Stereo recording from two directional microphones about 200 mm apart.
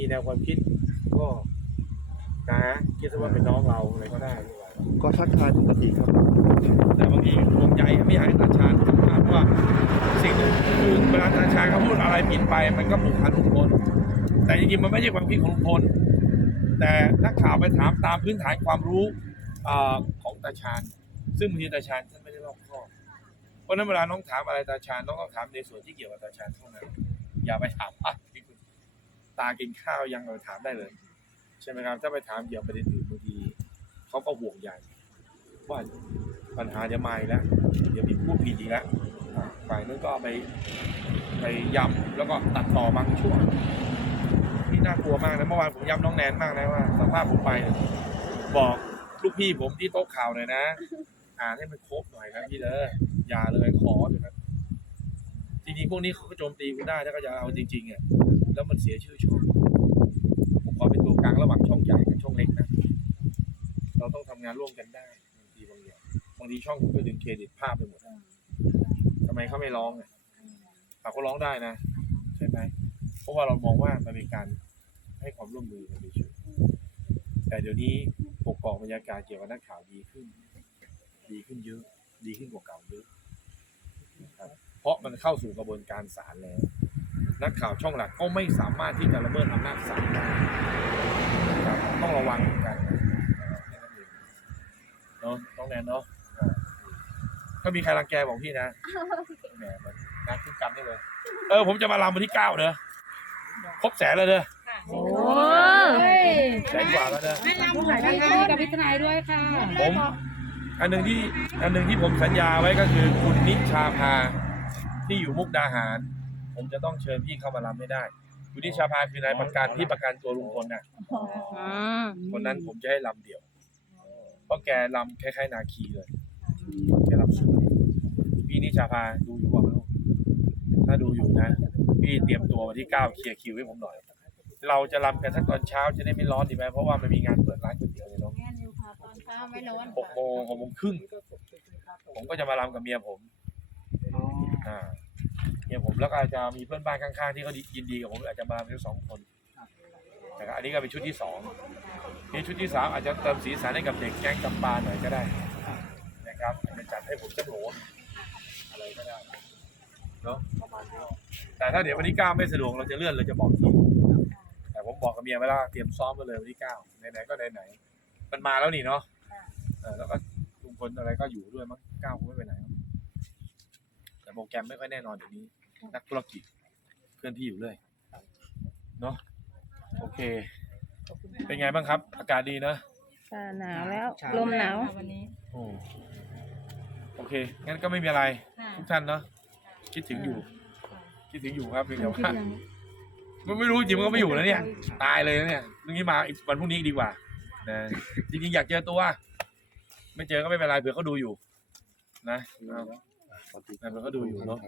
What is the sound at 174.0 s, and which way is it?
Speech, 5° left (ahead or behind).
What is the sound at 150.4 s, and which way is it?
Speech, 5° left (ahead or behind).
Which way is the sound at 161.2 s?
Centre (ahead or behind).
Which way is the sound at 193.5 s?
Centre (ahead or behind).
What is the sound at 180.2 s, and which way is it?
Speech, centre (ahead or behind).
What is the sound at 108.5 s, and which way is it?
A woman's voice, 45° right (ahead or behind).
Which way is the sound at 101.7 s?
5° left (ahead or behind).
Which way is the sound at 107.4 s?
60° left (ahead or behind).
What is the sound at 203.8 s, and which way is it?
Speech, 5° right (ahead or behind).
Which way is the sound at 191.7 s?
5° left (ahead or behind).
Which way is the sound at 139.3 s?
50° left (ahead or behind).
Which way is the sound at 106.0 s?
45° right (ahead or behind).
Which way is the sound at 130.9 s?
Centre (ahead or behind).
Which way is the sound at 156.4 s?
5° left (ahead or behind).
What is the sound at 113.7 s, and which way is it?
Speech, 5° left (ahead or behind).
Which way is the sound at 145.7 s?
5° left (ahead or behind).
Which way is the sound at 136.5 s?
5° left (ahead or behind).